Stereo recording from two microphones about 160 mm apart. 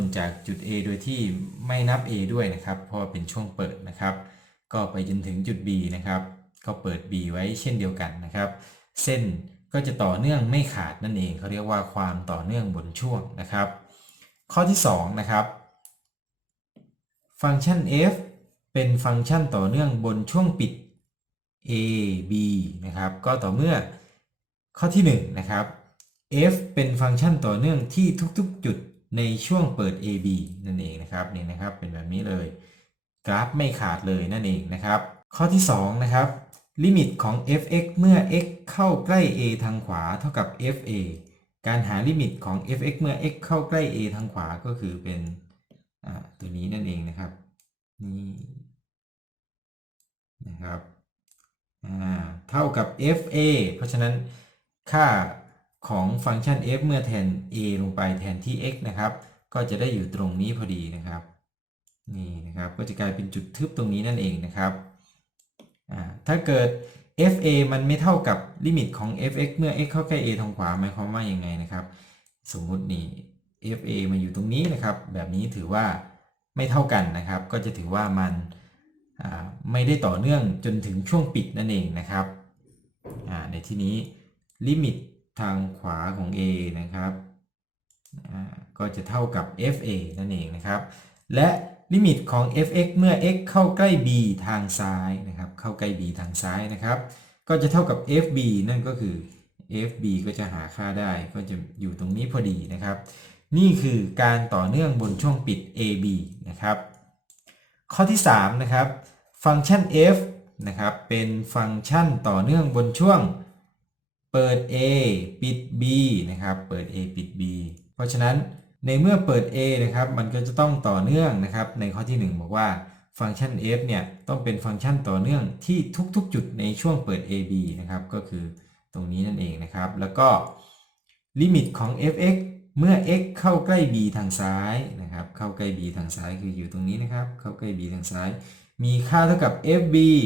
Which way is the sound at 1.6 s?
25° right (ahead or behind).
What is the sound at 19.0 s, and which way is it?
Speech, 30° right (ahead or behind).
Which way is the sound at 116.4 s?
25° right (ahead or behind).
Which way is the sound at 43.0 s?
30° right (ahead or behind).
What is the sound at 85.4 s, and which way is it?
Speech, 35° right (ahead or behind).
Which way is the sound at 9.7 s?
30° right (ahead or behind).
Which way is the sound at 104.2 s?
30° right (ahead or behind).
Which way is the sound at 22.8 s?
30° right (ahead or behind).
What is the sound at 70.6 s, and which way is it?
Speech, 30° right (ahead or behind).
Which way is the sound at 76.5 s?
30° right (ahead or behind).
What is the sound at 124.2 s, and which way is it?
Speech, 30° right (ahead or behind).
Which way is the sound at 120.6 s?
30° right (ahead or behind).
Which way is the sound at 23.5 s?
20° right (ahead or behind).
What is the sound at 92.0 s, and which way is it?
Speech, 30° right (ahead or behind).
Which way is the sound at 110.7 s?
25° right (ahead or behind).